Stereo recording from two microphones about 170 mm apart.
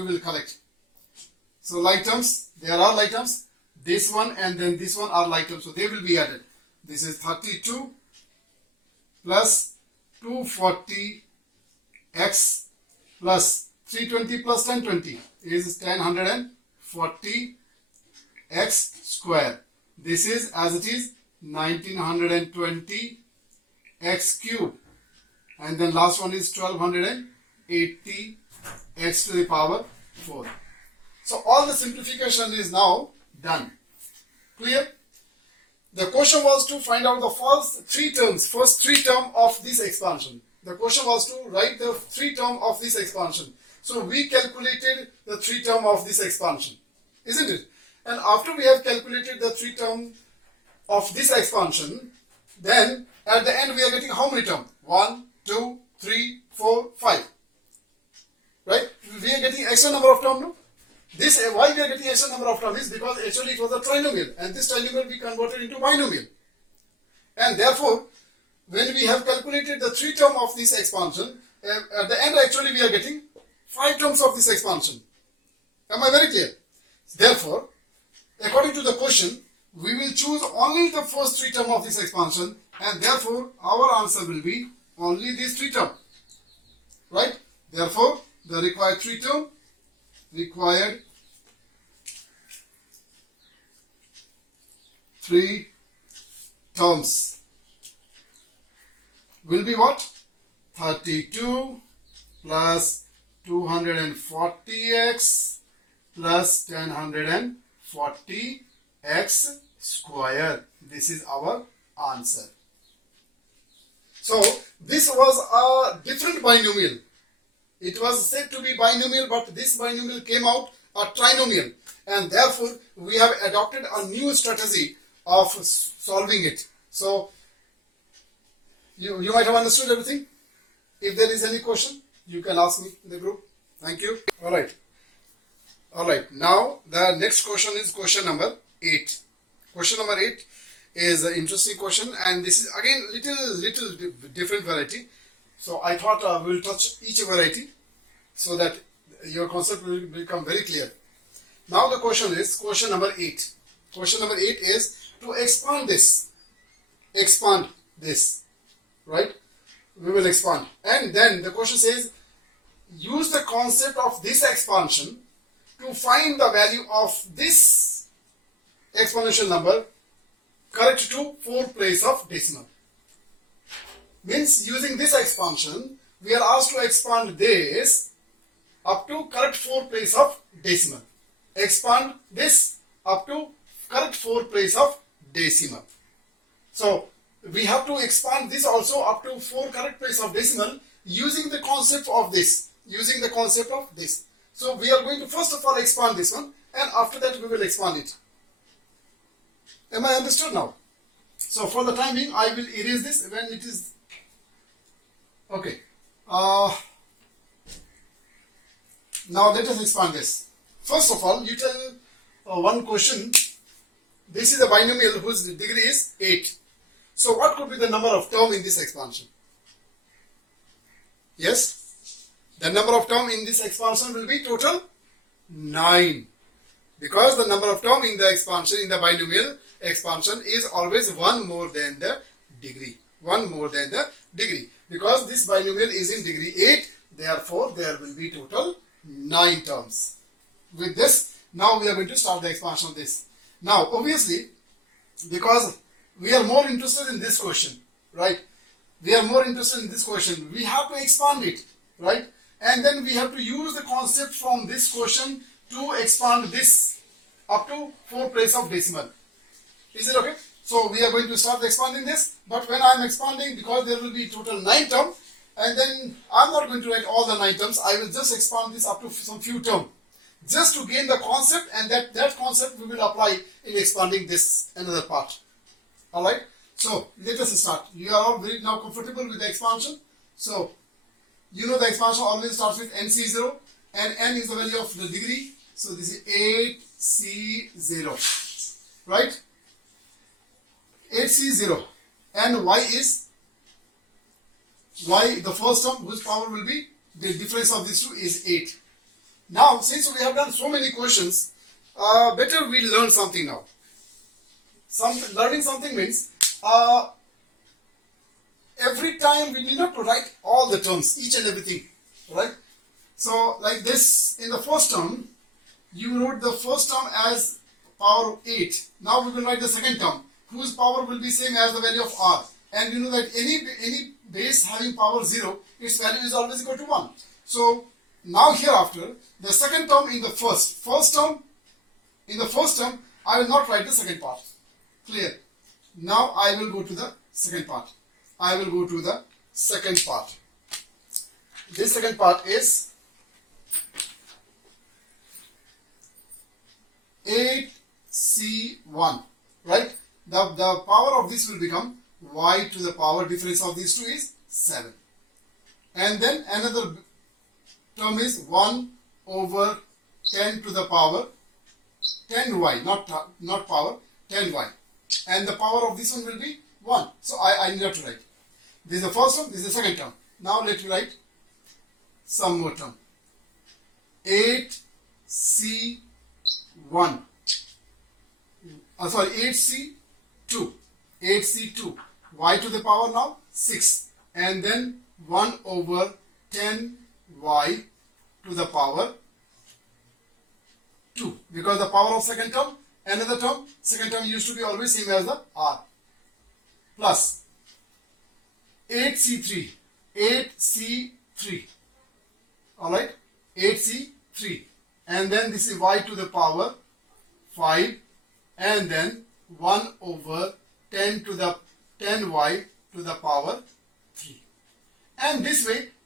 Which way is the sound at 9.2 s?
15° left (ahead or behind).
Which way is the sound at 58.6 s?
20° left (ahead or behind).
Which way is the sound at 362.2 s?
20° left (ahead or behind).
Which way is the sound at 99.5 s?
15° left (ahead or behind).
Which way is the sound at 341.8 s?
20° left (ahead or behind).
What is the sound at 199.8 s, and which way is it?
Speech, 20° left (ahead or behind).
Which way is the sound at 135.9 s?
10° left (ahead or behind).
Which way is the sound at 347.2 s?
20° left (ahead or behind).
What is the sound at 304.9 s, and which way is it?
Speech, 10° left (ahead or behind).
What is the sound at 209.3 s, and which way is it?
Speech, 25° left (ahead or behind).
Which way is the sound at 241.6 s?
15° left (ahead or behind).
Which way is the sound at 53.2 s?
20° left (ahead or behind).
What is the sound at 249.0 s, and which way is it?
A man's voice, 15° left (ahead or behind).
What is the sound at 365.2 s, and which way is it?
Speech, 20° left (ahead or behind).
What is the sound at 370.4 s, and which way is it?
Speech, 15° left (ahead or behind).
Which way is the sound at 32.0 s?
25° left (ahead or behind).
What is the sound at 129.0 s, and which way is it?
A man's voice, 15° left (ahead or behind).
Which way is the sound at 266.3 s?
20° left (ahead or behind).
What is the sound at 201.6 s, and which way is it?
Speech, centre (ahead or behind).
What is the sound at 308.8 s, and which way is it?
A man's voice, 15° left (ahead or behind).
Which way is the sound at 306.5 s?
15° left (ahead or behind).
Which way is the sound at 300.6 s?
20° left (ahead or behind).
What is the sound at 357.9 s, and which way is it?
Speech, 20° left (ahead or behind).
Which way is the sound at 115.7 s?
20° left (ahead or behind).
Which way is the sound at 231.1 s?
5° left (ahead or behind).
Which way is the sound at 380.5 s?
15° left (ahead or behind).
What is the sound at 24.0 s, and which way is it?
Speech, 10° left (ahead or behind).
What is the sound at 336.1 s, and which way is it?
Speech, 20° left (ahead or behind).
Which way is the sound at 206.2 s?
10° left (ahead or behind).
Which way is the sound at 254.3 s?
10° left (ahead or behind).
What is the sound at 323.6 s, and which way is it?
Speech, 25° left (ahead or behind).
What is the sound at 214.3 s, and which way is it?
A man's voice, 20° left (ahead or behind).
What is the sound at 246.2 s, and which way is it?
A man's voice, 15° left (ahead or behind).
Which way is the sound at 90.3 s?
25° left (ahead or behind).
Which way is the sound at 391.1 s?
10° left (ahead or behind).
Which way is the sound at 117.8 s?
20° left (ahead or behind).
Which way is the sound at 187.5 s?
20° left (ahead or behind).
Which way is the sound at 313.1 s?
15° left (ahead or behind).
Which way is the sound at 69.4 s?
20° left (ahead or behind).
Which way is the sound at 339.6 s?
20° left (ahead or behind).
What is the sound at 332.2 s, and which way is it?
Speech, 20° left (ahead or behind).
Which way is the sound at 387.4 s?
10° left (ahead or behind).